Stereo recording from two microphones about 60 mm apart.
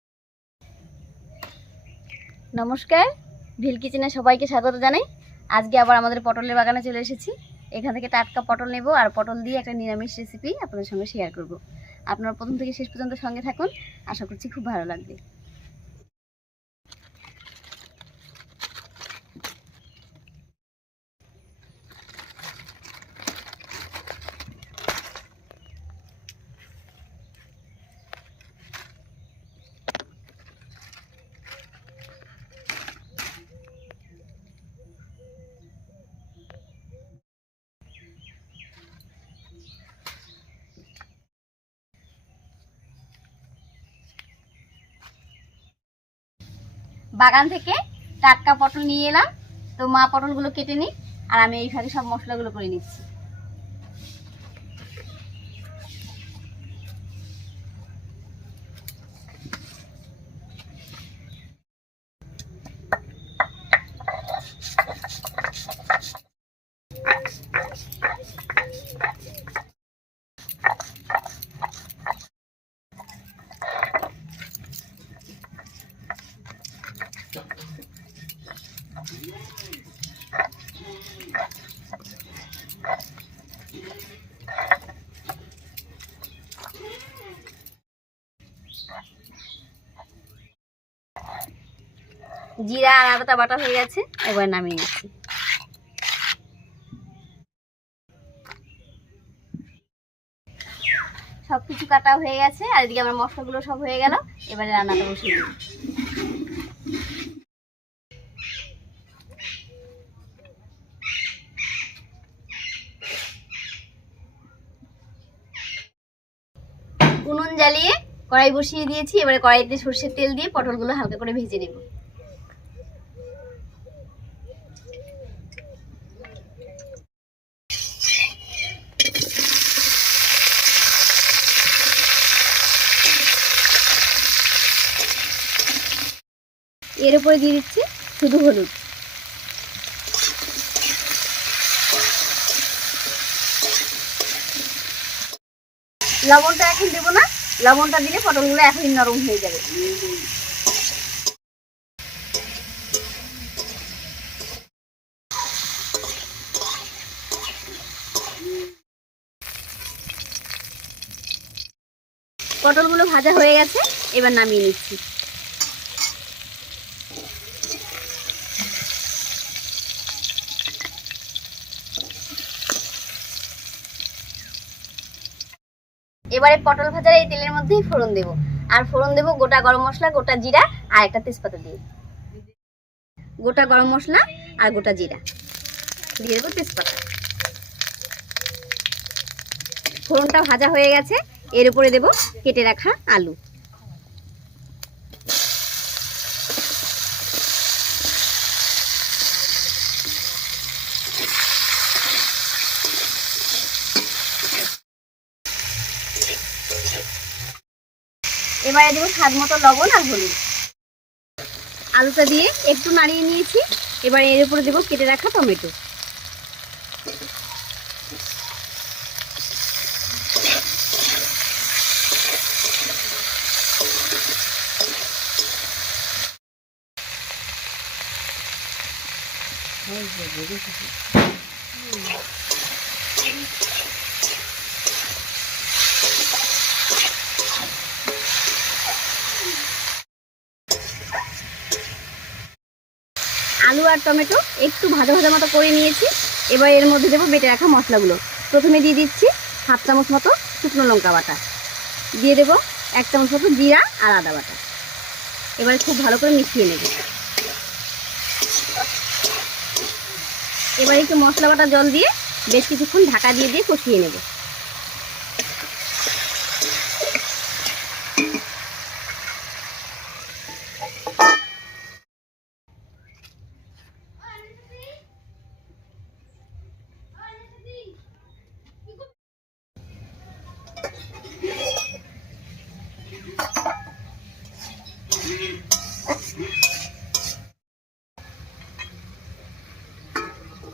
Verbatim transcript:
নমস্কার, ভিল কিচেনে সবাইকে স্বাগত জানাই। আজকে আবার আমাদের পটলের বাগানে চলে এসেছি। এখান থেকে টাটকা পটল নেব আর পটল দিয়ে একটা নিরামিষ রেসিপি আপনাদের সঙ্গে শেয়ার করব। আপনারা প্রথম থেকে শেষ পর্যন্ত সঙ্গে থাকুন, আশা করছি খুব ভালো লাগবে। বাগান থেকে টাটকা পটল নিয়ে এলাম, তো মা পটলগুলো কেটে নিই আর আমি এই ফাঁকে সব মশলাগুলো করে নিচ্ছি। জিরা আর আদাটা বাটা হয়ে গেছে, এবার নামিয়ে নিচ্ছি। সবকিছু কাটা হয়ে গেছে আর এদিকে আমার মশলাগুলো সব হয়ে গেল। এবারে রান্নাটা বসিয়ে দিই। উনুন জ্বালিয়ে কড়াই বসিয়ে দিয়েছি। এবারে কড়াইতে সরষের তেল দিয়ে পটলগুলো হালকা করে ভেজে নেব। এর উপরে দিয়ে দিচ্ছি শুধু হলুদ। লবণটা এখন দেবো না, লবণটা দিলে পটলগুলো এখনই নরম হয়ে যাবে। পটলগুলো ভাজা হয়ে গেছে, এবার নামিয়ে নিচ্ছি। এবারে পটল ভাজার এই তেলের মধ্যেই ফোড়ন দেব, আর ফোড়ন দেব গোটা গরম মশলা, গোটা জিরা আর একটা তেজপাতা দিয়ে। গোটা গরম মশলা আর গোটা জিরা দিয়ে দেবো, তেজপাতা। ফোড়নটা ভাজা হয়ে গেছে, এর উপরে দেব কেটে রাখা আলু। এবারে দেবো স্বাদ মতো লবণ আর হলুদ। আলুটা দিয়ে একটু নাড়িয়ে নিয়েছি। এবারে এর উপরে দেবো কেটে রাখা টমেটো। আলু আর টমেটো একটু ভাজা ভাজা মতো করে নিয়েছি। এবার এর মধ্যে দেবো বেটে রাখা মশলাগুলো। প্রথমে দিয়ে দিচ্ছি হাফ চামচ মতো শুকনো লঙ্কা বাটা, দিয়ে দেবো এক চামচ মতো জিরা আর আদা বাটা। এবার খুব ভালো করে মিশিয়ে নেব। এবার একটু মশলা বাটা জল দিয়ে বেশ কিছুক্ষণ ঢাকা দিয়ে দিয়ে কষিয়ে নেব।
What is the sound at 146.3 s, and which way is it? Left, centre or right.
Speech, centre.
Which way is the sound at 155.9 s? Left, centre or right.
Centre.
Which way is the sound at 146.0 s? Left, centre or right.
Centre.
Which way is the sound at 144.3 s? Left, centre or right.
Centre.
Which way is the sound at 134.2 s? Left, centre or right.
Centre.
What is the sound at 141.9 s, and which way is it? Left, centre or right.
Water, centre.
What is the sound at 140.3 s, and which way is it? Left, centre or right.
Stir, centre.